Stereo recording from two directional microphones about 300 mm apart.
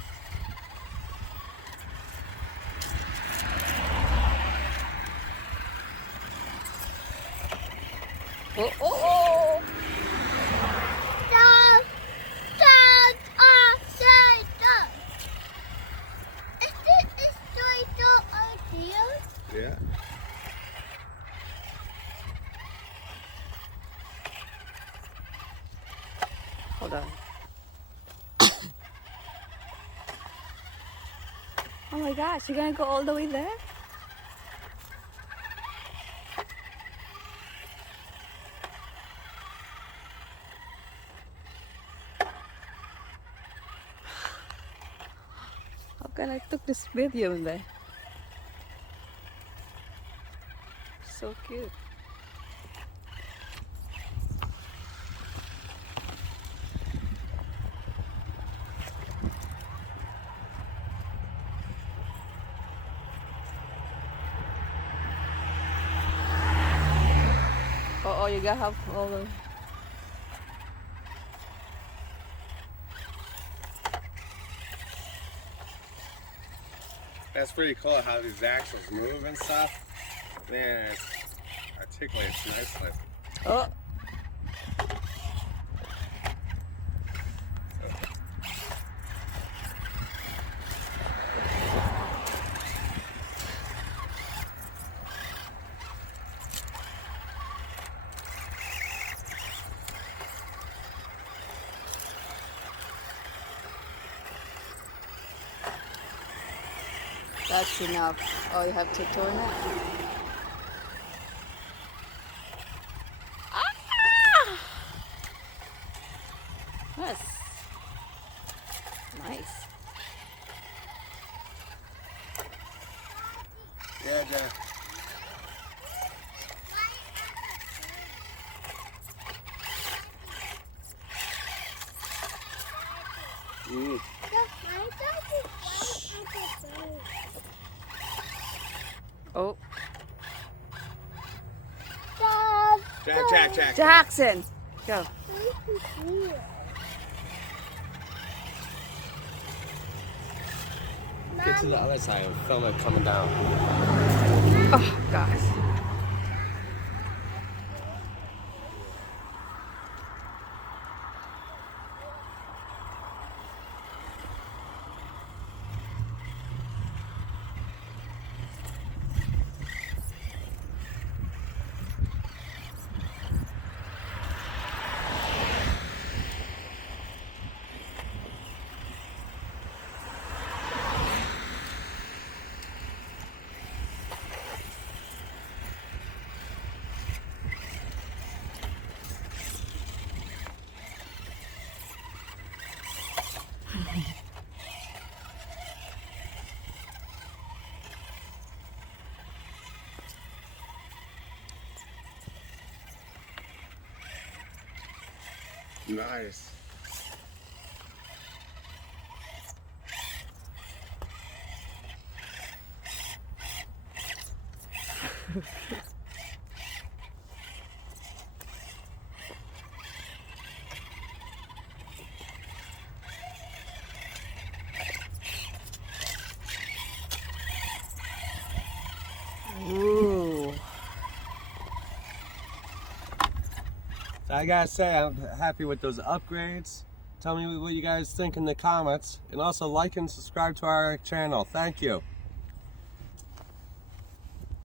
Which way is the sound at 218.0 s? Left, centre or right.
Centre.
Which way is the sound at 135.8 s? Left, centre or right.
Centre.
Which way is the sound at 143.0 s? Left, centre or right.
Left.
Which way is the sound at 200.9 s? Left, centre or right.
Centre.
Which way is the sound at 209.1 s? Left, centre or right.
Centre.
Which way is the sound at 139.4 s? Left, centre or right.
Centre.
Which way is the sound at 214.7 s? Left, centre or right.
Centre.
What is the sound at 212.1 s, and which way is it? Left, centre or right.
Rub, centre.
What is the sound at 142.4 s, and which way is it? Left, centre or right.
Child singing, centre.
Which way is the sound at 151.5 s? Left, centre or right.
Left.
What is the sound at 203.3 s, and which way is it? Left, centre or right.
Vehicle, centre.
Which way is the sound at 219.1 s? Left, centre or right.
Centre.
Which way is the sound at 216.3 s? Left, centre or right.
Centre.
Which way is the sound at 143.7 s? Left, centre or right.
Centre.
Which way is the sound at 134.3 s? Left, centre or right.
Left.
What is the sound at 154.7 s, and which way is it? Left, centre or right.
Speech, centre.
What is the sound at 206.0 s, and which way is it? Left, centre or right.
Speech, right.